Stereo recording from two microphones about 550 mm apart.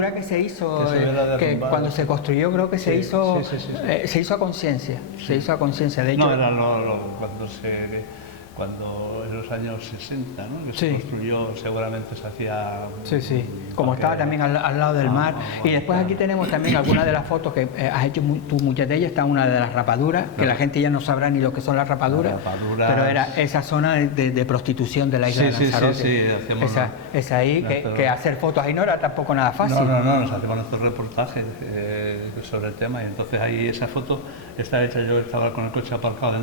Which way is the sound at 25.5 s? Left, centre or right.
Right.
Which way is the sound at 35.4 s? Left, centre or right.
Right.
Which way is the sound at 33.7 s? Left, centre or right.
Right.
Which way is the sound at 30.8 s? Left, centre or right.
Right.